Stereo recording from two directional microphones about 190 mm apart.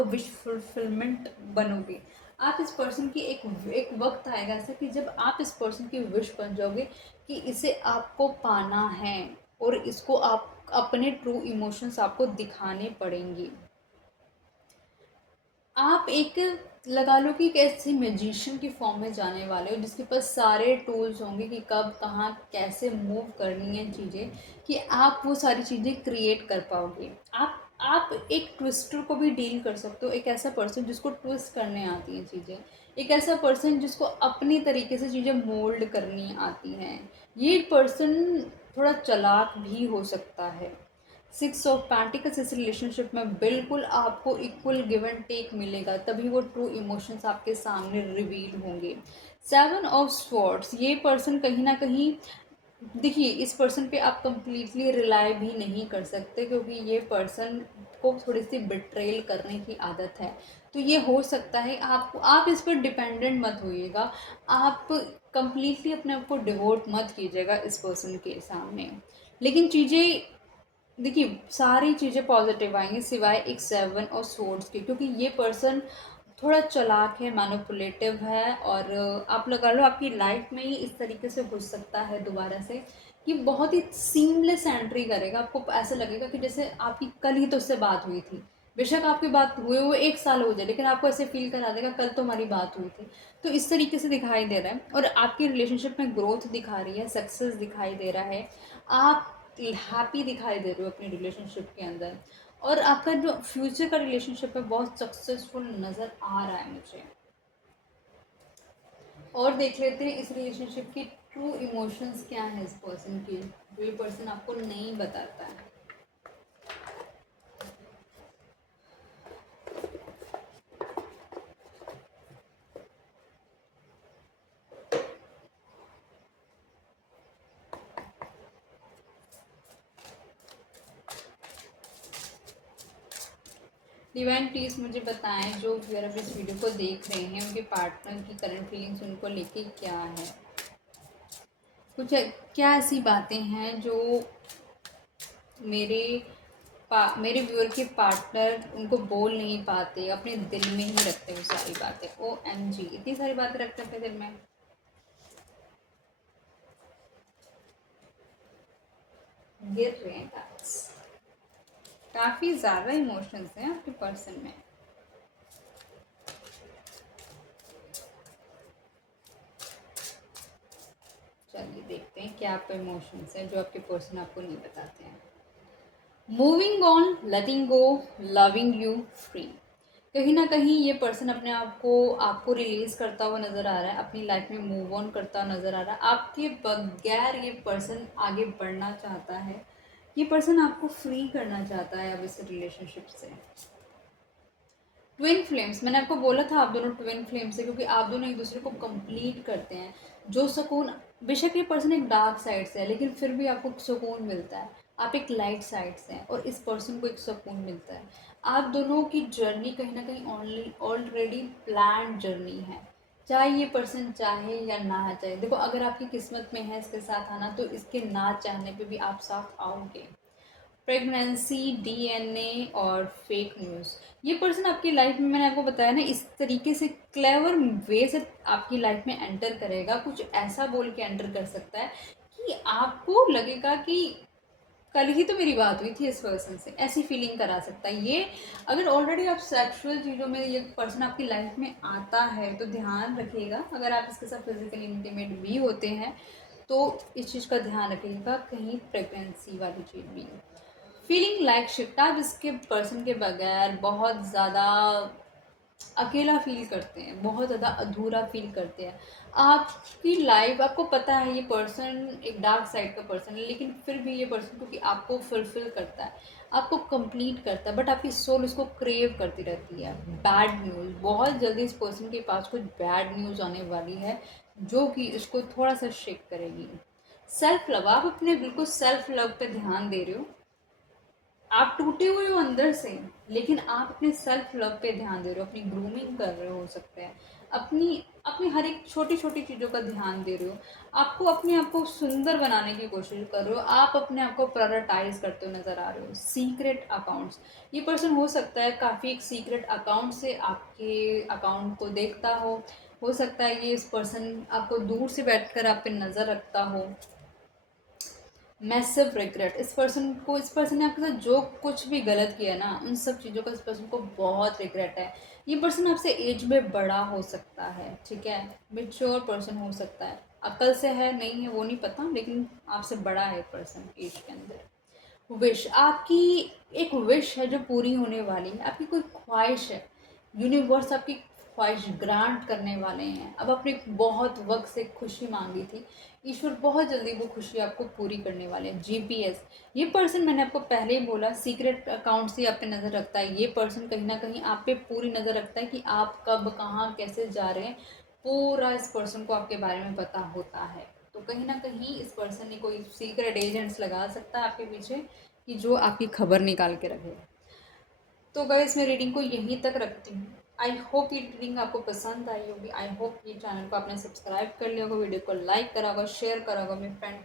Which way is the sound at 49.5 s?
35° left (ahead or behind).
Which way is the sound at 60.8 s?
35° left (ahead or behind).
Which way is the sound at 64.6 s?
35° left (ahead or behind).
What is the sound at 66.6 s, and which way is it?
Speech, 40° left (ahead or behind).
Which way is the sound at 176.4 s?
30° left (ahead or behind).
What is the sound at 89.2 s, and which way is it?
A woman's voice, 35° left (ahead or behind).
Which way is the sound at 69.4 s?
35° left (ahead or behind).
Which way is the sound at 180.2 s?
25° left (ahead or behind).